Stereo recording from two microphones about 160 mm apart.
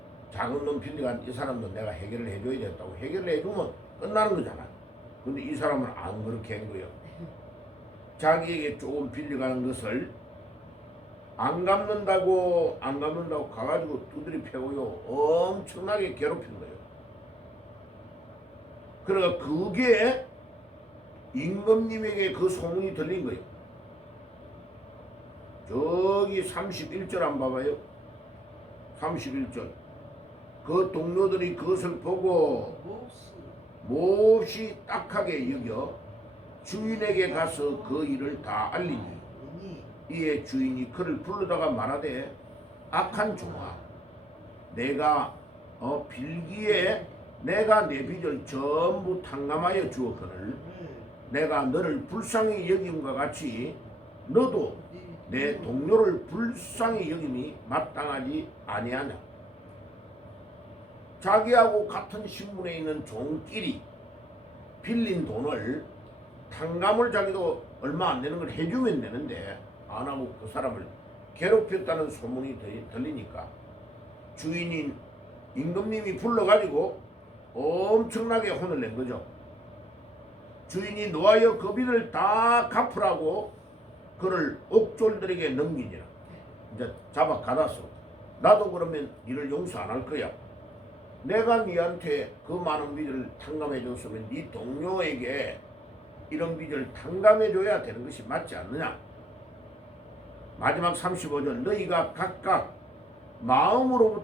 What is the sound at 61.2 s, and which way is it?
A man's voice, 15° left (ahead or behind).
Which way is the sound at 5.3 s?
15° left (ahead or behind).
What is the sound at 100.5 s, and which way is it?
A man's voice, 15° left (ahead or behind).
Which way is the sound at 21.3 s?
20° left (ahead or behind).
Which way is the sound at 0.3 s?
15° left (ahead or behind).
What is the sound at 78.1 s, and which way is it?
A man's voice, 15° left (ahead or behind).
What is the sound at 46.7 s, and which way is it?
A man's voice, 15° left (ahead or behind).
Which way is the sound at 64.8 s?
15° left (ahead or behind).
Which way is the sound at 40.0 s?
15° left (ahead or behind).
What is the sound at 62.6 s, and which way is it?
A man's voice, 15° left (ahead or behind).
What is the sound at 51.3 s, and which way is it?
A man's voice, 15° left (ahead or behind).